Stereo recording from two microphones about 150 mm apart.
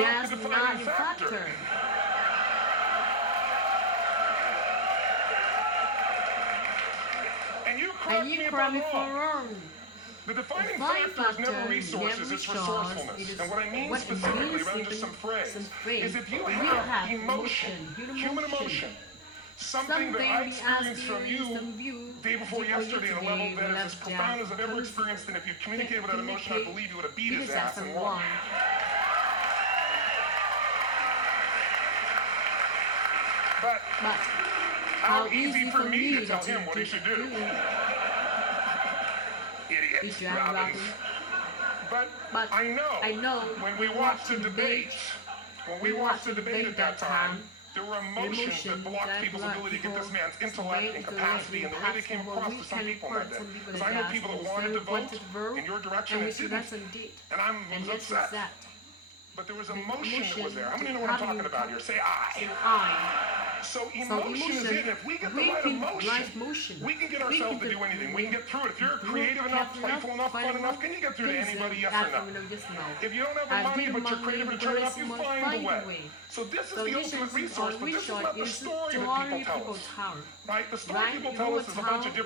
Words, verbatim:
gas manufacturer. And you correct me if I'm wrong. The defining factor is never resources, it's resourcefulness. And what I mean specifically, rather than just some phrase, is if you have emotion, human emotion, something that I experienced from you day before yesterday at a level that is as profound as I've ever experienced, and if you communicated with that emotion, I believe you would have beat his ass and won. But how easy for me to tell him what he should do. Idiot, Robbins. But, but I know, I know when we watched the debate, when we watched the debate at that time, there were emotions that blocked people's ability to get this man's intellect and capacity and the way they came across to some people that day. Because I know people that wanted to vote in your direction and didn't. And I'm upset. But there was emotion that was there. How many know what I'm talking about here? Say I. I. So emotion is in. If we get the right emotion, we can get ourselves to do anything. We can get through it. If you're creative enough, playful enough, fun enough, can you get through to anybody? Yes or no? If you don't have the money, but you're creative and determined enough, you find a way. So this is the ultimate resource, but this is not the story that people tell us. Right? The story people tell us is a bunch of different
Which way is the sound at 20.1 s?
30° right (ahead or behind).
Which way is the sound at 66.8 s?
25° right (ahead or behind).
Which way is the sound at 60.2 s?
30° right (ahead or behind).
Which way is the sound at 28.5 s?
30° right (ahead or behind).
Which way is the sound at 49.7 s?
25° right (ahead or behind).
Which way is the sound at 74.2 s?
30° right (ahead or behind).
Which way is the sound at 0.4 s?
30° right (ahead or behind).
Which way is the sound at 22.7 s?
30° right (ahead or behind).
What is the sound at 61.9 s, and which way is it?
A woman's voice, 30° right (ahead or behind).